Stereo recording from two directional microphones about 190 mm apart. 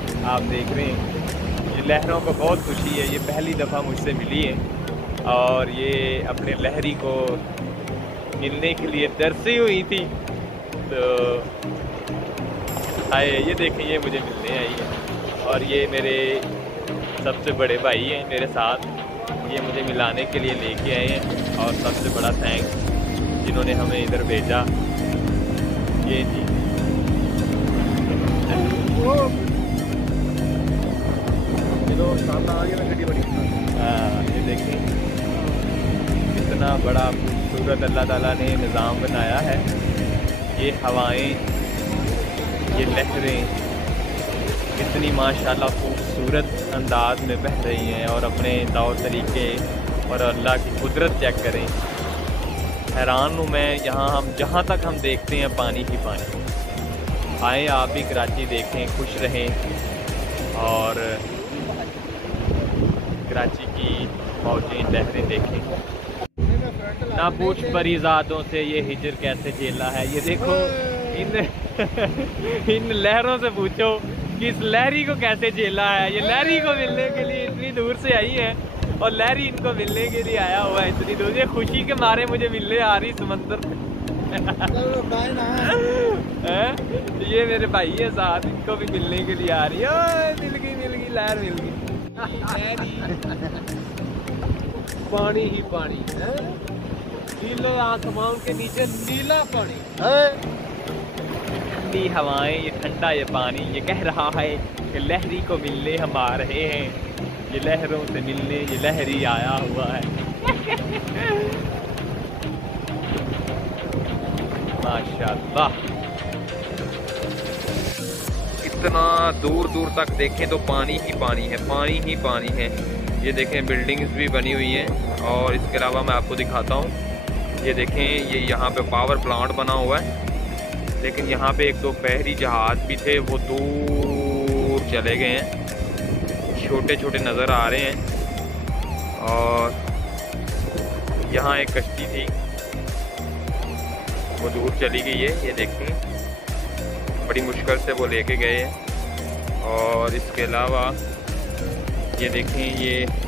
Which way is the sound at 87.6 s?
10° right (ahead or behind).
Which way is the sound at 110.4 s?
5° right (ahead or behind).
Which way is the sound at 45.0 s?
Centre (ahead or behind).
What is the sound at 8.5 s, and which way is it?
Speech, centre (ahead or behind).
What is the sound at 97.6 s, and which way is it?
Speech, 30° left (ahead or behind).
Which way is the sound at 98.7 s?
60° left (ahead or behind).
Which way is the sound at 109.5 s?
5° right (ahead or behind).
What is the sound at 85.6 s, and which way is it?
Speech, 10° right (ahead or behind).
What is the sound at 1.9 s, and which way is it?
Speech, centre (ahead or behind).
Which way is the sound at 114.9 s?
Centre (ahead or behind).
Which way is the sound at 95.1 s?
25° left (ahead or behind).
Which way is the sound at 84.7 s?
35° left (ahead or behind).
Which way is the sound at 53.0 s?
Centre (ahead or behind).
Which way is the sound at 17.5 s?
Centre (ahead or behind).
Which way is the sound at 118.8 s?
10° left (ahead or behind).